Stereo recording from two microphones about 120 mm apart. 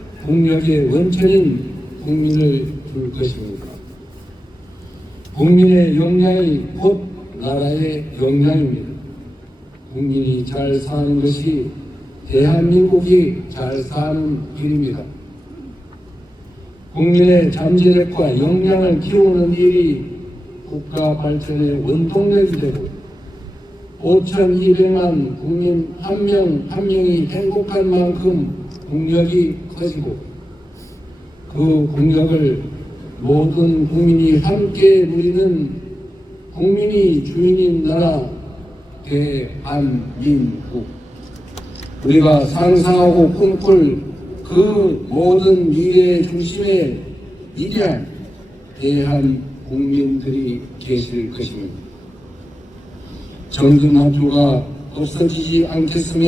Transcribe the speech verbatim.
국력의 원천인 국민을 부를 것입니다. 국민의 역량이 곧 나라의 역량입니다. 국민이 잘 사는 것이 대한민국이 잘 사는 길입니다. 국민의 잠재력과 역량을 키우는 일이 국가 발전의 원동력이 되고 오천이백만 국민 한 명 한 명이 행복한 만큼 국력이 커지고 그 국력을 모든 국민이 함께 누리는 국민이 주인인 나라 대한민국, 우리가 상상하고 꿈꿀 그 모든 미래의 중심에 위대한 대한국민들이 계실 것입니다. 정든 한 주가 없어지지 않겠으며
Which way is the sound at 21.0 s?
25° left (ahead or behind).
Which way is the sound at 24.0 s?
25° left (ahead or behind).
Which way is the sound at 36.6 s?
20° left (ahead or behind).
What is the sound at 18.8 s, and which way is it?
A man's voice, 25° left (ahead or behind).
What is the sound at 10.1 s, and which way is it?
A man's voice, 25° left (ahead or behind).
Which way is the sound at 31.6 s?
25° left (ahead or behind).